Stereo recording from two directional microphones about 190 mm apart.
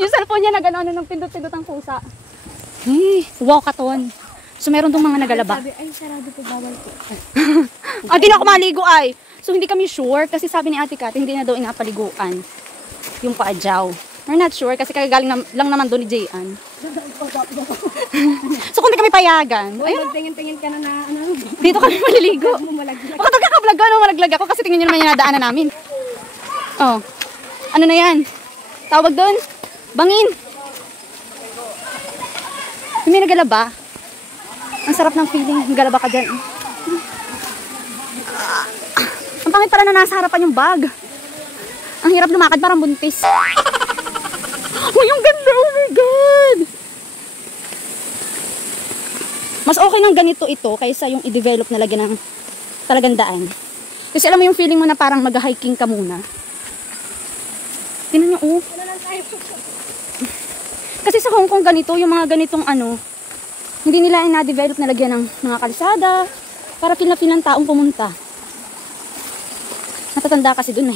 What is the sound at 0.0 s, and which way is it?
Speech, 5° right (ahead or behind).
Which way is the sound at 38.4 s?
15° left (ahead or behind).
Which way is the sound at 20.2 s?
55° left (ahead or behind).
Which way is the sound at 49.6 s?
35° left (ahead or behind).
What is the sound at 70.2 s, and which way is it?
Speech, 20° left (ahead or behind).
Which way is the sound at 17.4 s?
55° left (ahead or behind).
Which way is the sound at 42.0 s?
20° left (ahead or behind).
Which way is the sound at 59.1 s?
50° left (ahead or behind).